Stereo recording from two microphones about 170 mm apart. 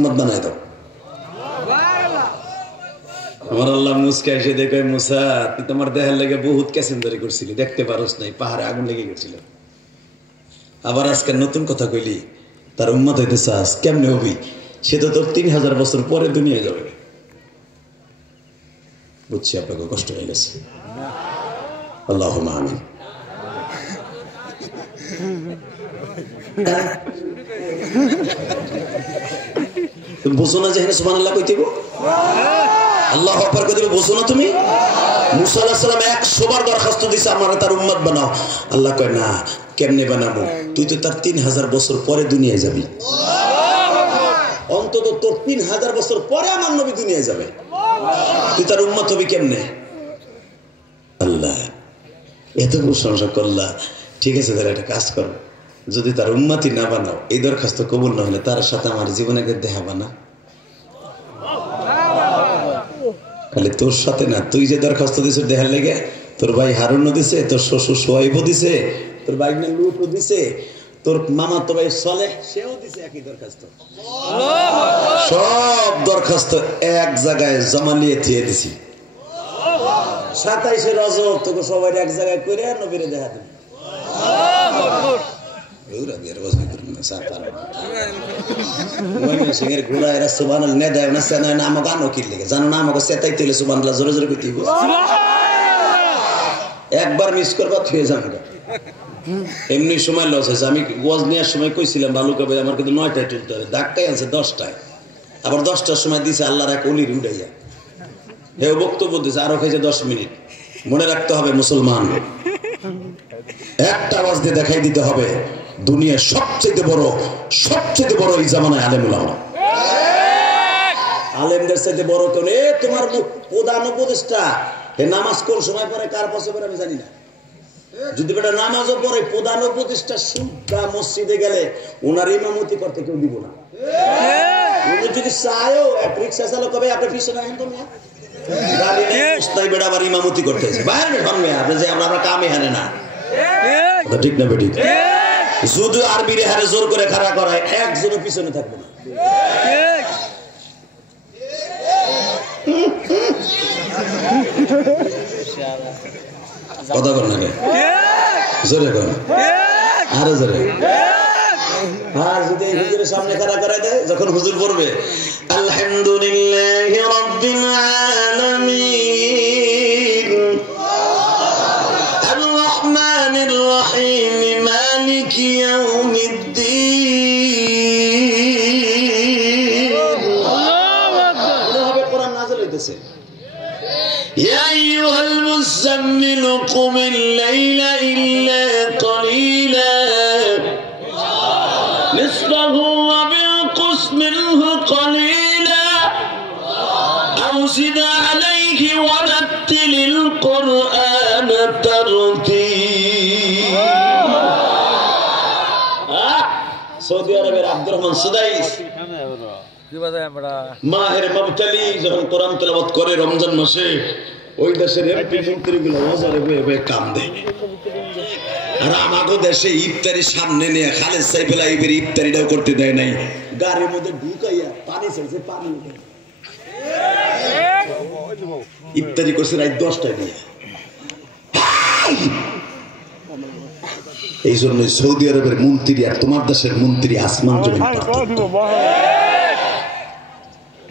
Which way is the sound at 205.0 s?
90° right.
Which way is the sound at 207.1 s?
45° right (ahead or behind).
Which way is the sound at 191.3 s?
90° right.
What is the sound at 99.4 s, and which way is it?
Speech, 70° right (ahead or behind).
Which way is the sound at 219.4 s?
90° right.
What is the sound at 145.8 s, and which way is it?
A man's voice, 50° right (ahead or behind).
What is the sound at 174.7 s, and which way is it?
Music, 60° right (ahead or behind).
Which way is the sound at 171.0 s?
55° right (ahead or behind).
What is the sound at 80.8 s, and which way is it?
A man's voice, 25° right (ahead or behind).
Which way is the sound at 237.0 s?
50° right (ahead or behind).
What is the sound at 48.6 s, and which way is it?
A woman's voice, 25° right (ahead or behind).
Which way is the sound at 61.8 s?
65° right (ahead or behind).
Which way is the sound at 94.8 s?
60° right (ahead or behind).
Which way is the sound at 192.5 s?
35° right (ahead or behind).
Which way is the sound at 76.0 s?
25° right (ahead or behind).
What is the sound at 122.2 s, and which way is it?
A man's voice, 50° right (ahead or behind).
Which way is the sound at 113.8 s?
25° right (ahead or behind).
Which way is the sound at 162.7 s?
60° right (ahead or behind).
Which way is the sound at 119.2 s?
25° right (ahead or behind).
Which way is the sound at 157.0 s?
55° right (ahead or behind).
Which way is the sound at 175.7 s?
55° right (ahead or behind).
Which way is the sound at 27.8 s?
75° right (ahead or behind).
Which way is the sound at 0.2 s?
50° right (ahead or behind).